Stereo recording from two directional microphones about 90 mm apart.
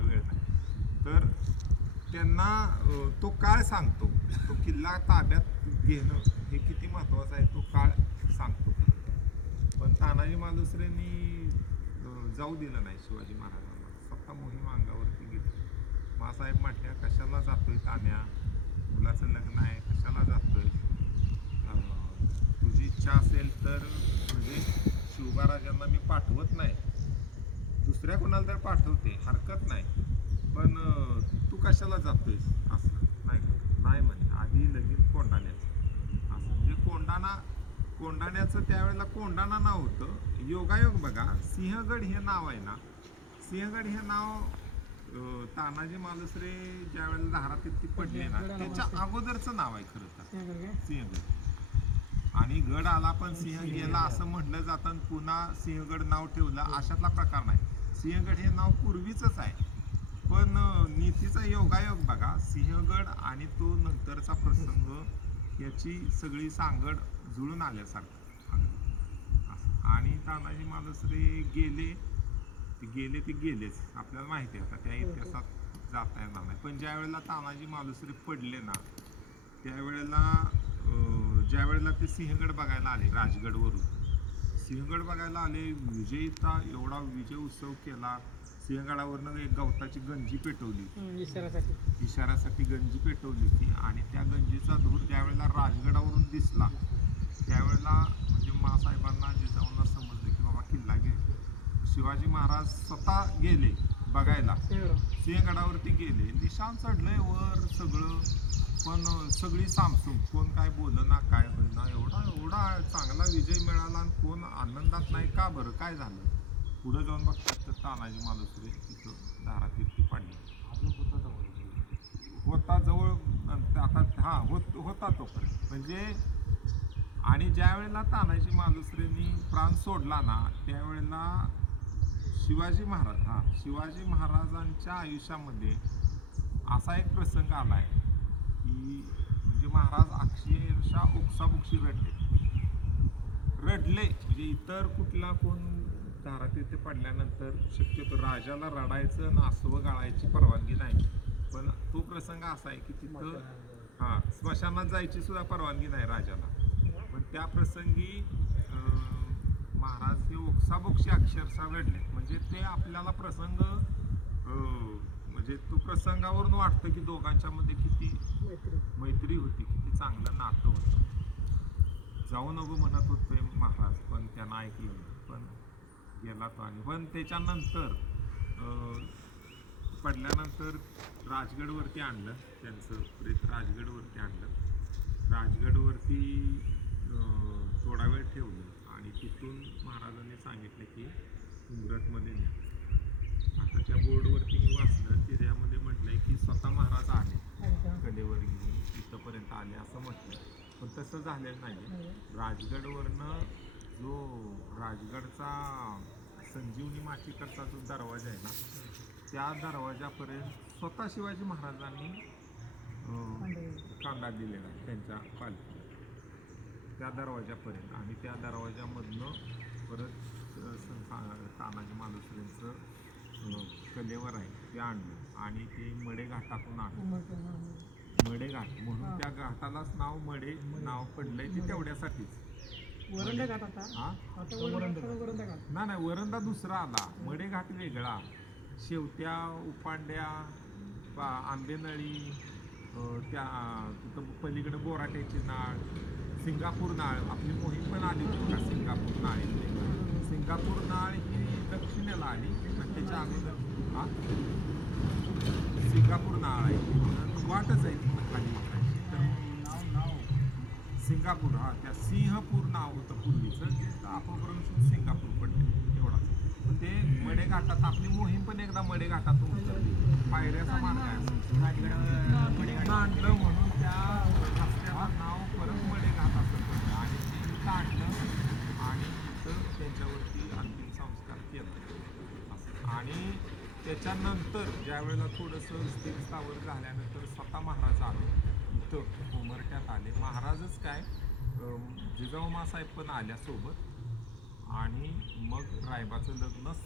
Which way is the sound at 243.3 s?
5° left (ahead or behind).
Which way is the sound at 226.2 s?
Centre (ahead or behind).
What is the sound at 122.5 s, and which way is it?
Speech, 20° right (ahead or behind).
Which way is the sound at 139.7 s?
20° right (ahead or behind).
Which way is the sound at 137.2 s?
15° right (ahead or behind).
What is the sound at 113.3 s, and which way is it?
Speech, 55° left (ahead or behind).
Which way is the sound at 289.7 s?
15° right (ahead or behind).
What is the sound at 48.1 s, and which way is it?
A man's voice, 5° right (ahead or behind).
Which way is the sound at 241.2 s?
15° left (ahead or behind).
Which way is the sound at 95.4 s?
10° right (ahead or behind).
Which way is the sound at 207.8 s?
10° right (ahead or behind).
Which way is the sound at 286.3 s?
5° right (ahead or behind).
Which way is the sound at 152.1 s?
5° right (ahead or behind).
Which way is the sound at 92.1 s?
5° right (ahead or behind).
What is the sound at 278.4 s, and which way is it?
Vehicle, centre (ahead or behind).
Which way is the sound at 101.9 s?
10° right (ahead or behind).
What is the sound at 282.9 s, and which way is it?
Vehicle, 5° right (ahead or behind).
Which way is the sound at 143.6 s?
10° right (ahead or behind).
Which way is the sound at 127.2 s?
15° right (ahead or behind).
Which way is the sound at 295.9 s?
10° right (ahead or behind).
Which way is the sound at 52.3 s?
Centre (ahead or behind).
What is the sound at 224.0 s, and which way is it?
A man's voice, 10° left (ahead or behind).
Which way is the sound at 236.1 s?
15° left (ahead or behind).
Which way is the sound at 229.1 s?
10° left (ahead or behind).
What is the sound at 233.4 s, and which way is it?
Speech, 20° right (ahead or behind).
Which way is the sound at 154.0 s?
10° right (ahead or behind).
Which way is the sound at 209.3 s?
15° right (ahead or behind).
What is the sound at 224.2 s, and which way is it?
Speech, 5° right (ahead or behind).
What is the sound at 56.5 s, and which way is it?
A man's voice, 15° right (ahead or behind).